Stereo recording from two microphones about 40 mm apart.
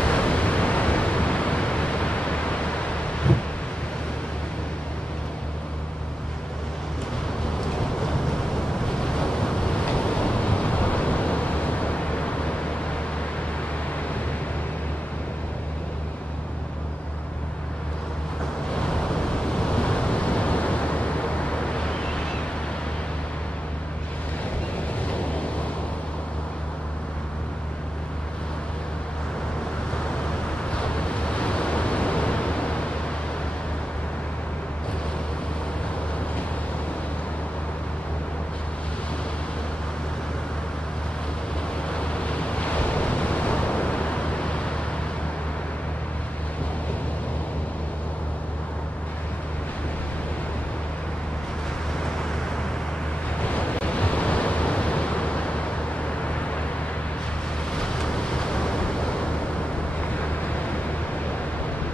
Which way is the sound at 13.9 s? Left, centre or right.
Left.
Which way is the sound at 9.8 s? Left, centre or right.
Left.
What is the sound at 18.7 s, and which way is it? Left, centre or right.
Waves, left.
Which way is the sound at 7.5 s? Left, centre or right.
Centre.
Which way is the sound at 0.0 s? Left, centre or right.
Left.